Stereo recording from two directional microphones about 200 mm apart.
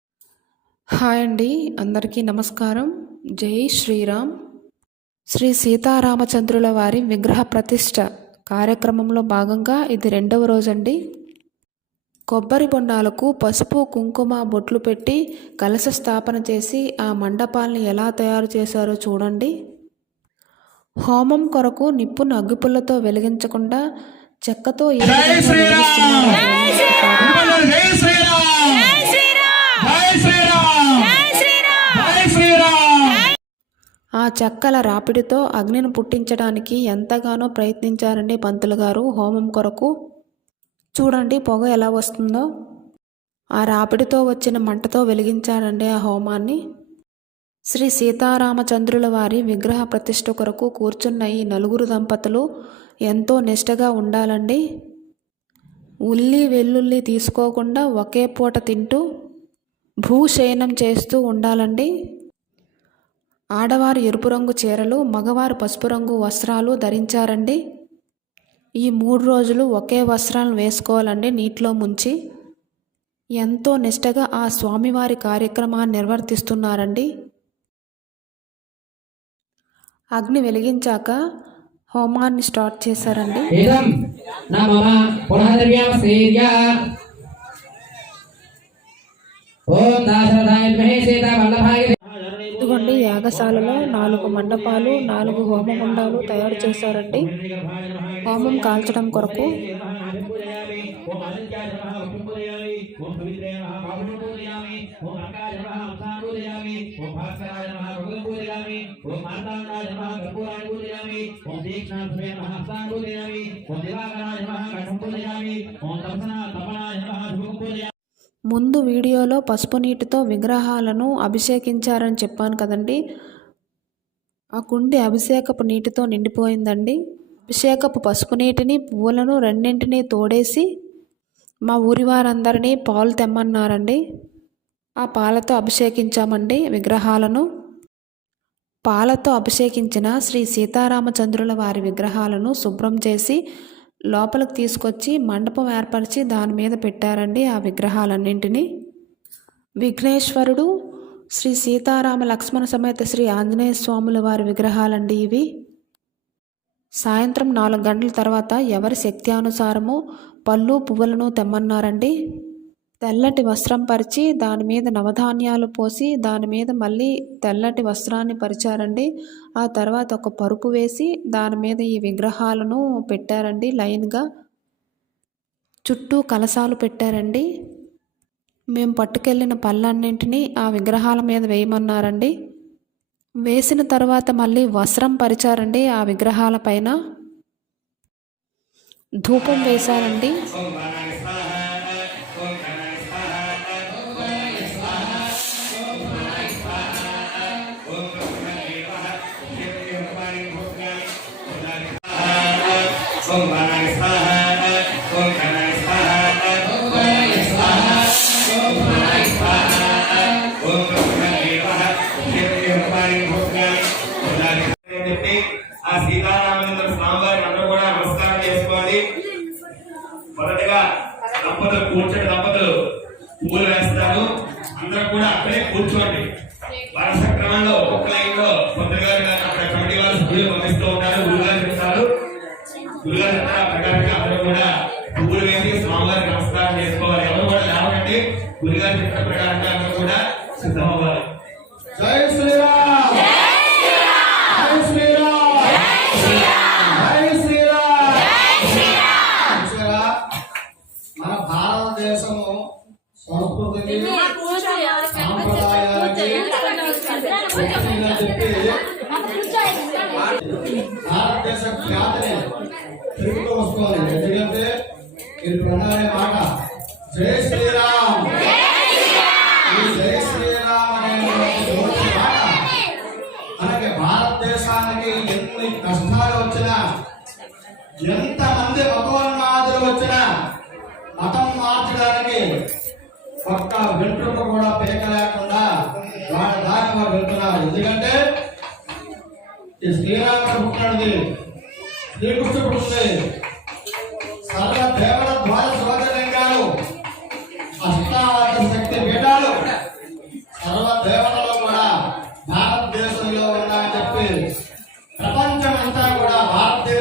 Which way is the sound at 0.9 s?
50° right (ahead or behind).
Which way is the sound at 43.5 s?
55° right (ahead or behind).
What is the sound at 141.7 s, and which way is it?
A woman's voice, 50° right (ahead or behind).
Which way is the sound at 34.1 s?
50° right (ahead or behind).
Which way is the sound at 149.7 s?
50° right (ahead or behind).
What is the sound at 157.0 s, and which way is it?
A woman's voice, 45° right (ahead or behind).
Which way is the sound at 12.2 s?
50° right (ahead or behind).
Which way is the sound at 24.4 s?
40° right (ahead or behind).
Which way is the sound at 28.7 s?
Centre (ahead or behind).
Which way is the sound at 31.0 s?
Centre (ahead or behind).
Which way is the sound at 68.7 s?
50° right (ahead or behind).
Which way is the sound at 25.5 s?
10° left (ahead or behind).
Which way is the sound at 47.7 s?
55° right (ahead or behind).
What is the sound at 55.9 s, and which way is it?
A woman's voice, 50° right (ahead or behind).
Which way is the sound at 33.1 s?
Centre (ahead or behind).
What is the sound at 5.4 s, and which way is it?
A woman's voice, 55° right (ahead or behind).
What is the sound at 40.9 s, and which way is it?
A woman's voice, 55° right (ahead or behind).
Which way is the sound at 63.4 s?
55° right (ahead or behind).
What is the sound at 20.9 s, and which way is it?
A woman's voice, 50° right (ahead or behind).